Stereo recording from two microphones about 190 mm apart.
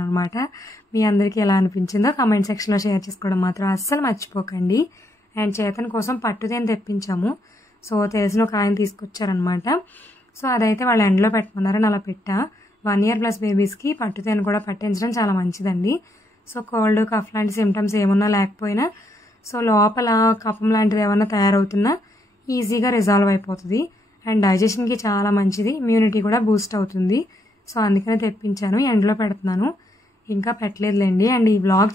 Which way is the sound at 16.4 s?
15° left (ahead or behind).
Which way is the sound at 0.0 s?
15° left (ahead or behind).